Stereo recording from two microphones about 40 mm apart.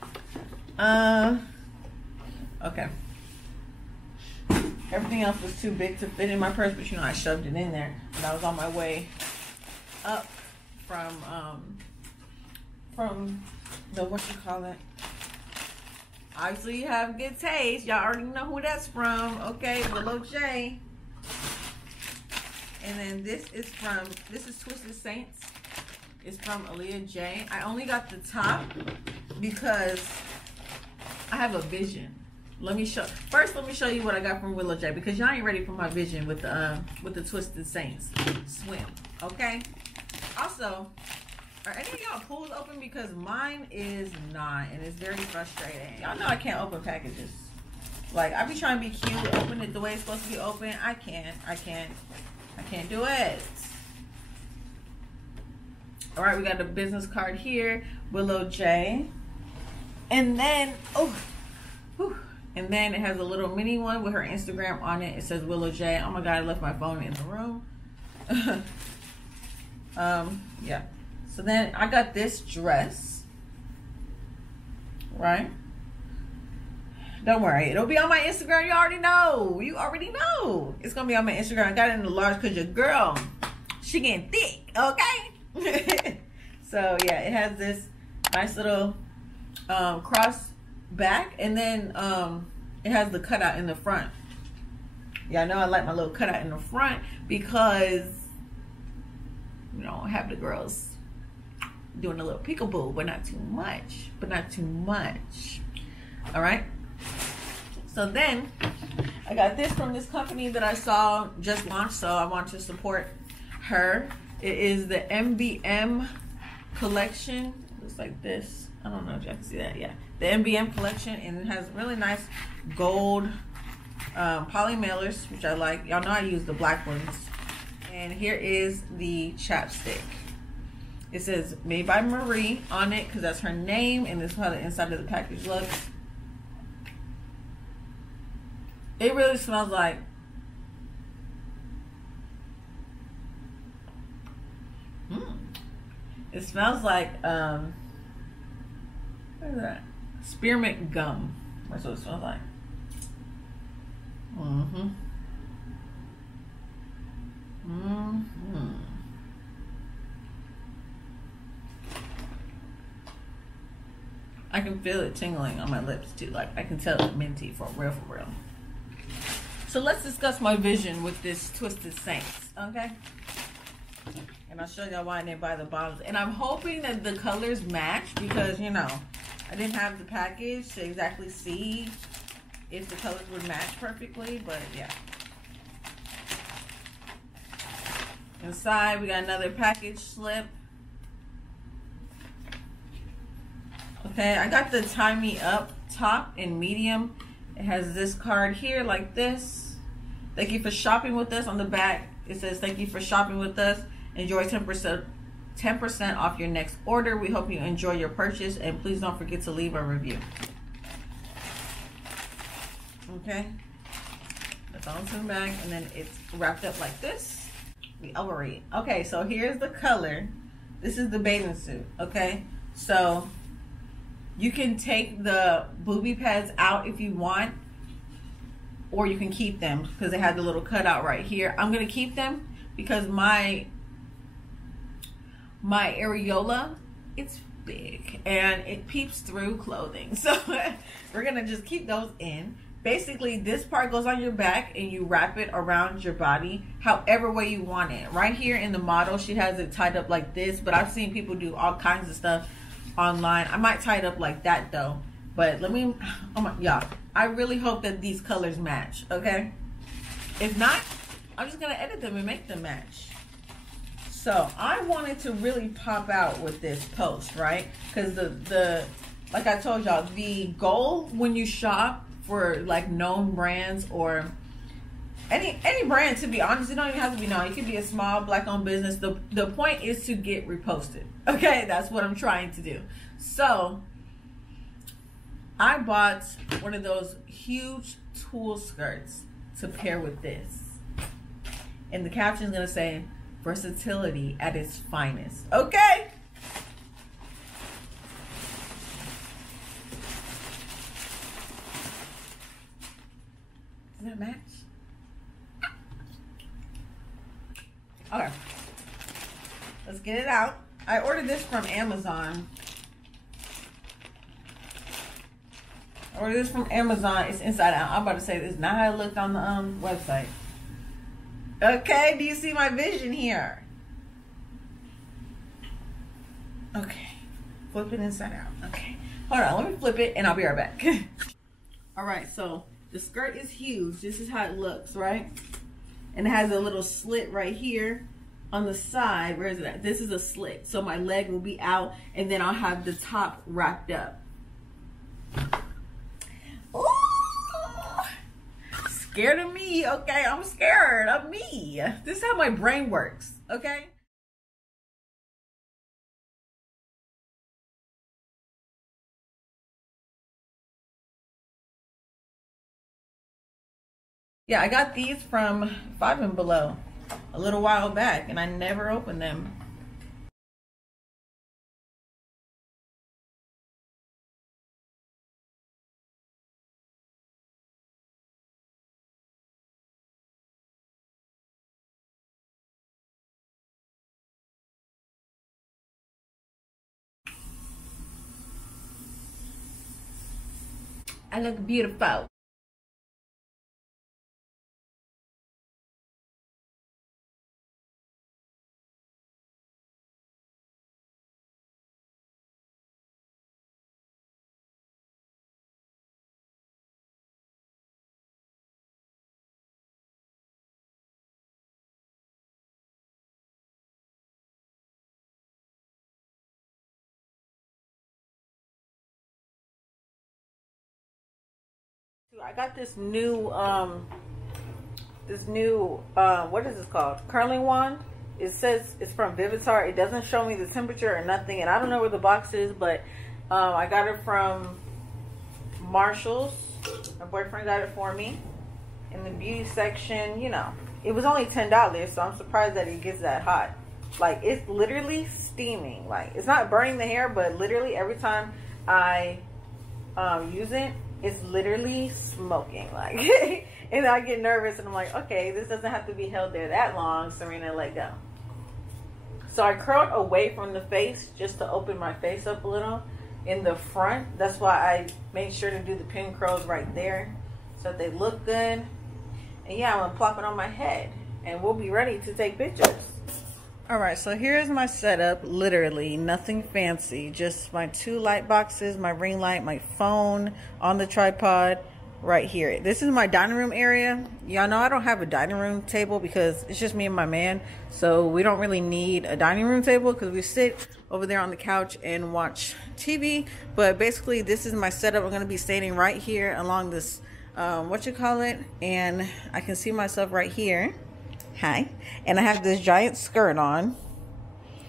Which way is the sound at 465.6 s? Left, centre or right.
Centre.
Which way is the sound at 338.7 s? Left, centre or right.
Centre.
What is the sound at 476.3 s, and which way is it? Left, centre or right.
Speech, centre.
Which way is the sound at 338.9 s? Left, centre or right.
Centre.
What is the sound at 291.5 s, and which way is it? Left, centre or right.
Speech, centre.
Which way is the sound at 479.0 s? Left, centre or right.
Right.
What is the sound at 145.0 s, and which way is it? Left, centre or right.
Finger snapping, centre.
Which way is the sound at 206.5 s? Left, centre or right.
Centre.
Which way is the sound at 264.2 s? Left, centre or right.
Centre.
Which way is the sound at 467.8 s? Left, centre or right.
Centre.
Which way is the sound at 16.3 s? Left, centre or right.
Centre.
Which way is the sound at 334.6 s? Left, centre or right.
Right.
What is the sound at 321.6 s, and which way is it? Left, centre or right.
A woman's voice, centre.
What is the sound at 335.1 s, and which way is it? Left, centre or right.
Speech, centre.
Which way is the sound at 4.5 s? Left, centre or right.
Centre.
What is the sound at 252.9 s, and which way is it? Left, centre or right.
Speech, centre.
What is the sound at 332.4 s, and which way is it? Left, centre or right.
A woman's voice, centre.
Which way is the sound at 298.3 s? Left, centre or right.
Centre.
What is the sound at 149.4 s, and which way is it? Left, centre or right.
Speech, centre.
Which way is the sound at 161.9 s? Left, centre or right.
Centre.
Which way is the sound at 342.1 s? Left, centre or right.
Centre.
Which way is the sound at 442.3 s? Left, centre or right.
Right.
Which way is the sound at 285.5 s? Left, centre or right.
Centre.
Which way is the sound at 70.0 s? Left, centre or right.
Centre.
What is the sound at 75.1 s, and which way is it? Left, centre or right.
Speech, centre.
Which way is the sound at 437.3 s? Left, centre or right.
Centre.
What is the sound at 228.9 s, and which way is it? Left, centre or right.
A woman's voice, centre.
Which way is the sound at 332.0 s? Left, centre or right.
Right.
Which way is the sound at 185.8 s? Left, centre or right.
Centre.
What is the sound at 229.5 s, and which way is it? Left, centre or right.
A woman's voice, centre.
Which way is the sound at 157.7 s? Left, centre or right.
Centre.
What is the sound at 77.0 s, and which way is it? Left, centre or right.
A woman's voice, centre.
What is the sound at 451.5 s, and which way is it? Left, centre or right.
A woman's voice, right.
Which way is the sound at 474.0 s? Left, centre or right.
Centre.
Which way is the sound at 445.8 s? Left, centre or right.
Centre.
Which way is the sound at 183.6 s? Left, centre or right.
Centre.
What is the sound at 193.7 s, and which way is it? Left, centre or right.
Speech, centre.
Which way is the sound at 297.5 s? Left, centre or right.
Centre.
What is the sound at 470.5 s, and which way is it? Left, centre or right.
A woman's voice, centre.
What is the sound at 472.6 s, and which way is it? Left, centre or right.
Speech, right.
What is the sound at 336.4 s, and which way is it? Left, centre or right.
Speech, centre.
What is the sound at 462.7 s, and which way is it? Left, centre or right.
Speech, right.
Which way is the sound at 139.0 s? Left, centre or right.
Centre.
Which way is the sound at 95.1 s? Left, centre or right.
Centre.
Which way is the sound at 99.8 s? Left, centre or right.
Centre.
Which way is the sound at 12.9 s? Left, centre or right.
Centre.